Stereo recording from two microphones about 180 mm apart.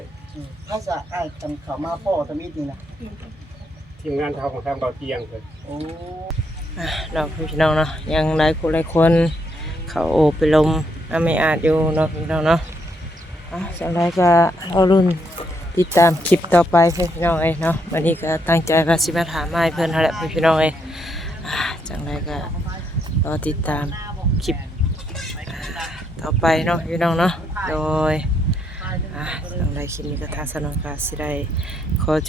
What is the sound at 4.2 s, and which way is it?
Speech, 5° right (ahead or behind).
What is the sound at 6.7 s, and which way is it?
Speech, centre (ahead or behind).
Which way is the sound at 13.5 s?
10° left (ahead or behind).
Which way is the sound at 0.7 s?
15° right (ahead or behind).